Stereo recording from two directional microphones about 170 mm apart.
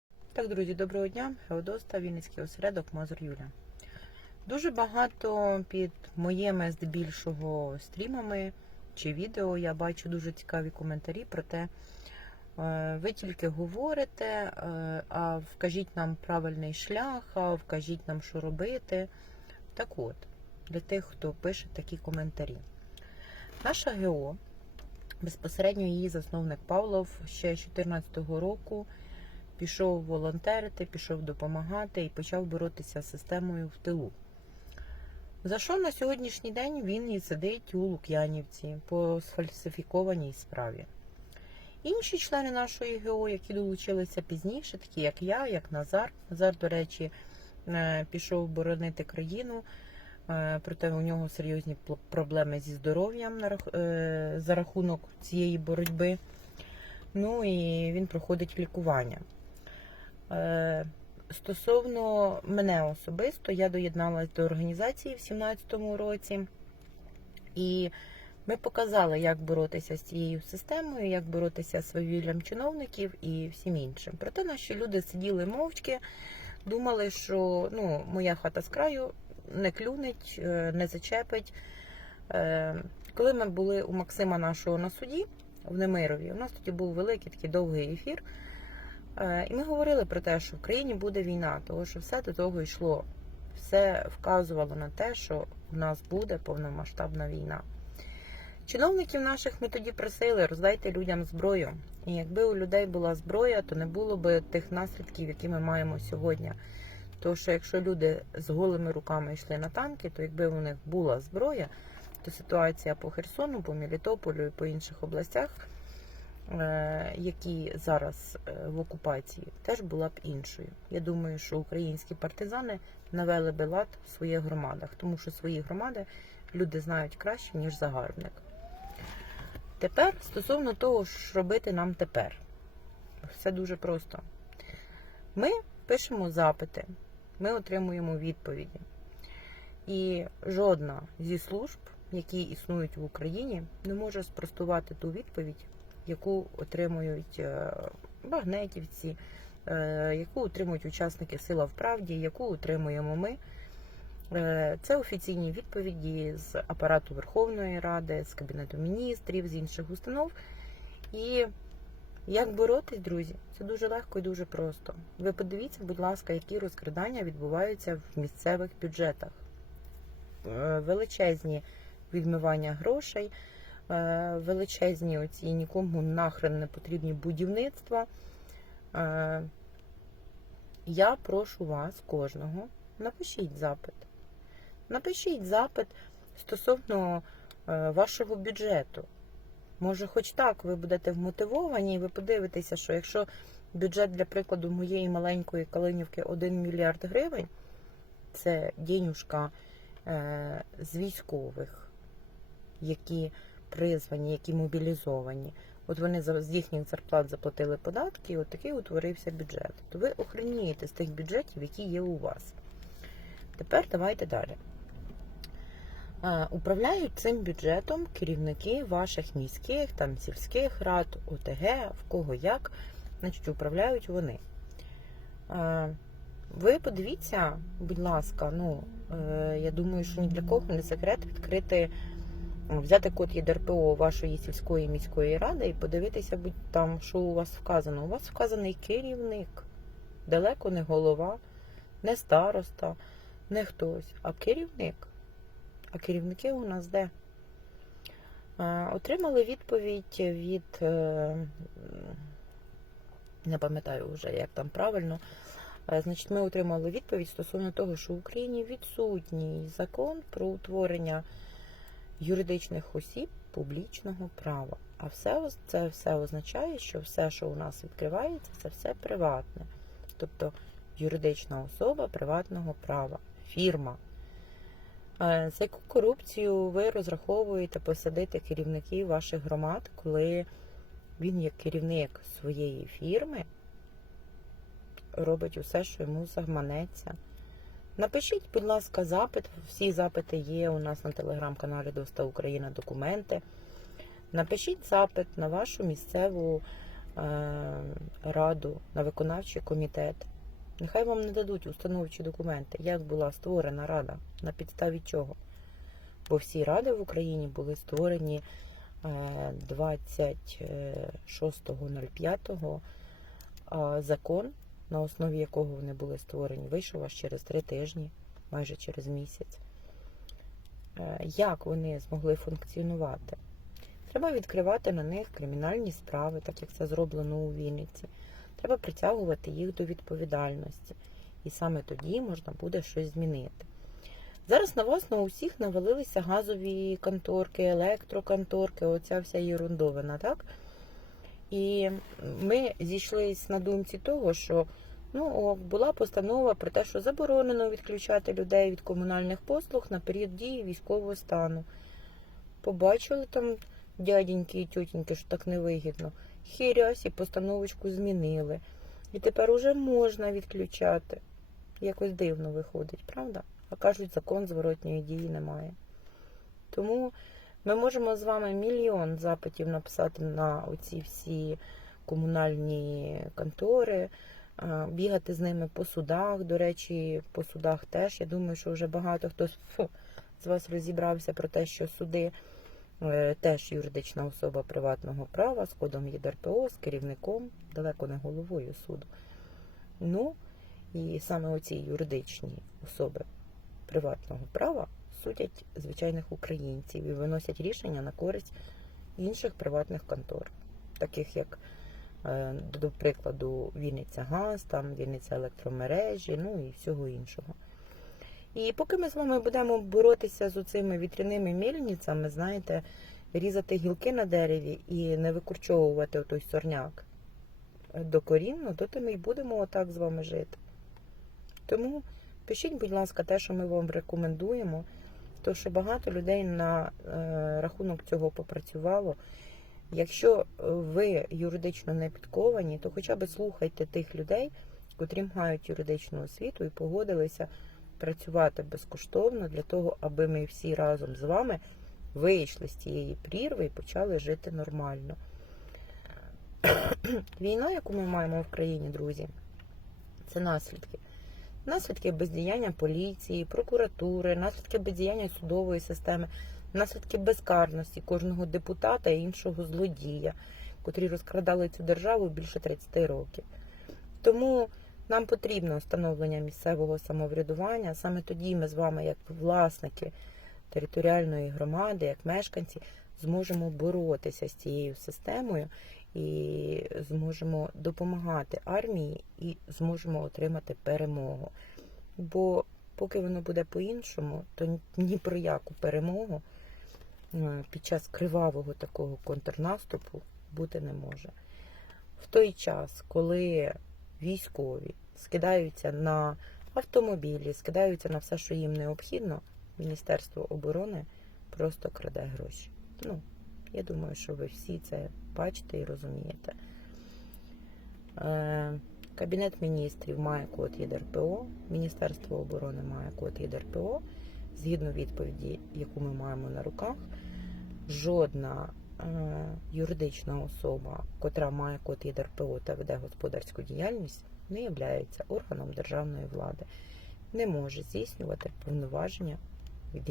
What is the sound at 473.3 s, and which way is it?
Speech, 20° right (ahead or behind).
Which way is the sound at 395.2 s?
20° right (ahead or behind).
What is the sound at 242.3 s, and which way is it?
Speech, 20° right (ahead or behind).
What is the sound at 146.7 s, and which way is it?
Speech, 20° right (ahead or behind).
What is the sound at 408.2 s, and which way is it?
Speech, 15° right (ahead or behind).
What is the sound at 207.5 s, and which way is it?
Speech, 20° right (ahead or behind).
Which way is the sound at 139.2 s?
20° right (ahead or behind).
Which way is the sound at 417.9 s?
15° right (ahead or behind).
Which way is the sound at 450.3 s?
25° right (ahead or behind).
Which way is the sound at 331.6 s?
25° right (ahead or behind).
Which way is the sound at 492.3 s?
25° right (ahead or behind).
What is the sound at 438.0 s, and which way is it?
Speech, 20° right (ahead or behind).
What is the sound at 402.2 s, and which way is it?
Speech, 25° right (ahead or behind).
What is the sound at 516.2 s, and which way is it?
Speech, 20° right (ahead or behind).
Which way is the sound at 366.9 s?
25° right (ahead or behind).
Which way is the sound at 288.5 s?
20° right (ahead or behind).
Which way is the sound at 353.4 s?
20° right (ahead or behind).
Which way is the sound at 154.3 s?
20° right (ahead or behind).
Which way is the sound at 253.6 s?
25° right (ahead or behind).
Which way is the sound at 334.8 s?
25° right (ahead or behind).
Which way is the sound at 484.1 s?
20° right (ahead or behind).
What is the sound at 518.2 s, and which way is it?
Speech, 25° right (ahead or behind).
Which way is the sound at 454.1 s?
20° right (ahead or behind).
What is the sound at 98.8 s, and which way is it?
Speech, 20° right (ahead or behind).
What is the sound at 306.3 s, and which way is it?
Speech, 25° right (ahead or behind).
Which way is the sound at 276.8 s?
20° right (ahead or behind).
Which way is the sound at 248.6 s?
25° right (ahead or behind).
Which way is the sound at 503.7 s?
20° right (ahead or behind).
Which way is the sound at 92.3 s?
25° right (ahead or behind).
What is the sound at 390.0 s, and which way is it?
Speech, 20° right (ahead or behind).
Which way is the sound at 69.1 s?
25° right (ahead or behind).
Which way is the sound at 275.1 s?
25° right (ahead or behind).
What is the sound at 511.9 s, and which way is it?
Speech, 25° right (ahead or behind).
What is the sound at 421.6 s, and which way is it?
Speech, 20° right (ahead or behind).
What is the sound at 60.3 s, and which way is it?
Speech, 25° right (ahead or behind).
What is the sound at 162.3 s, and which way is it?
Speech, 20° right (ahead or behind).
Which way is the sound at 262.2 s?
20° right (ahead or behind).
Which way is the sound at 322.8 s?
25° right (ahead or behind).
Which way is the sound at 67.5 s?
20° right (ahead or behind).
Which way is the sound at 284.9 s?
20° right (ahead or behind).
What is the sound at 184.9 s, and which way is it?
Speech, 20° right (ahead or behind).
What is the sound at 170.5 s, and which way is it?
Speech, 20° right (ahead or behind).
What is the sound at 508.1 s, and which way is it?
Speech, 25° right (ahead or behind).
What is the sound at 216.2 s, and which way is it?
Speech, 25° right (ahead or behind).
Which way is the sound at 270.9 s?
20° right (ahead or behind).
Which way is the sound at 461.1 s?
20° right (ahead or behind).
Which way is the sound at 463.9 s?
20° right (ahead or behind).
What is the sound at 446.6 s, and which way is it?
Speech, 25° right (ahead or behind).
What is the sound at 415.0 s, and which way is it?
Speech, 20° right (ahead or behind).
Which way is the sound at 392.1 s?
20° right (ahead or behind).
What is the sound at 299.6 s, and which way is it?
Speech, 25° right (ahead or behind).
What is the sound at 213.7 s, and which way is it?
Speech, 20° right (ahead or behind).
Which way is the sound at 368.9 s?
25° right (ahead or behind).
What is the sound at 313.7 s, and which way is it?
Speech, 20° right (ahead or behind).